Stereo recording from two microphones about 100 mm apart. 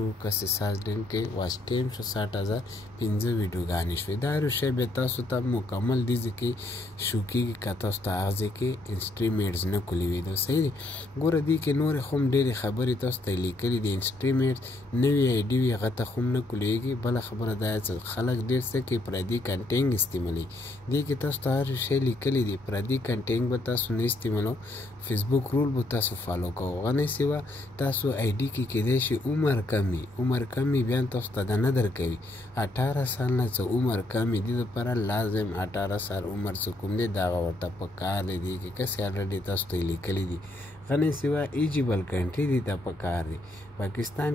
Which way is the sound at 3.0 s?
30° left (ahead or behind).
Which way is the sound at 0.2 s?
30° left (ahead or behind).